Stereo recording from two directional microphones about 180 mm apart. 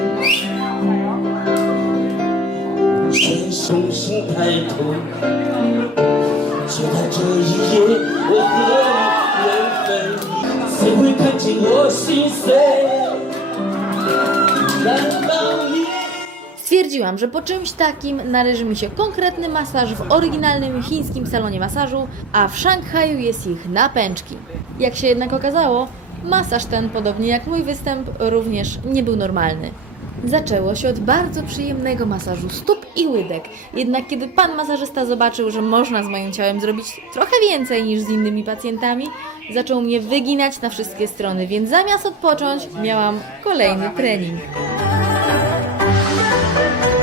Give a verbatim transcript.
生送心开头，就在这一夜，我和你缘分，谁会看见我心碎？难道你？ Stwierdziłam, że po czymś takim należy mi się konkretny masaż w oryginalnym chińskim salonie masażu, a w Szanghaju jest ich na pęczki. Jak się jednak okazało, masaż ten, podobnie jak mój występ, również nie był normalny. Zaczęło się od bardzo przyjemnego masażu stóp i łydek, jednak kiedy pan masażysta zobaczył, że można z moim ciałem zrobić trochę więcej niż z innymi pacjentami, zaczął mnie wyginać na wszystkie strony, więc zamiast odpocząć, miałam kolejny trening.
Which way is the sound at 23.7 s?
45° right (ahead or behind).